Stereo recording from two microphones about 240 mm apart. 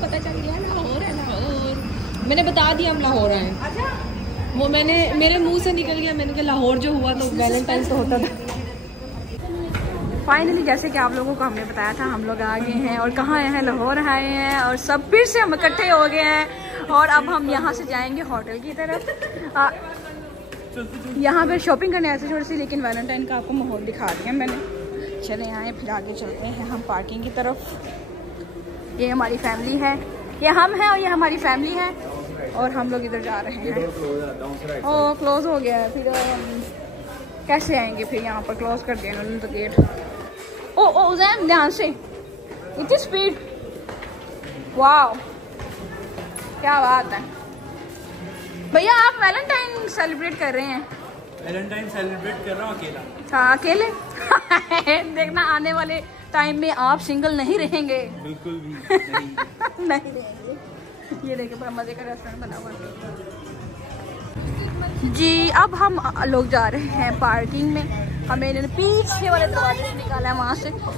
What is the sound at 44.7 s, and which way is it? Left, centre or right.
A woman's voice, centre.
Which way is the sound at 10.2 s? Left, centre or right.
Centre.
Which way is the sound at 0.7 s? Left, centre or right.
Centre.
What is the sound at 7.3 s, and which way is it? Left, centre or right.
A woman's voice, centre.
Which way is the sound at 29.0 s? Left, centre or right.
Centre.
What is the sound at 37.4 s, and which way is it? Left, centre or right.
A woman's voice, centre.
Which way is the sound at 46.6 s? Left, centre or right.
Centre.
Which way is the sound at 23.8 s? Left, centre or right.
Centre.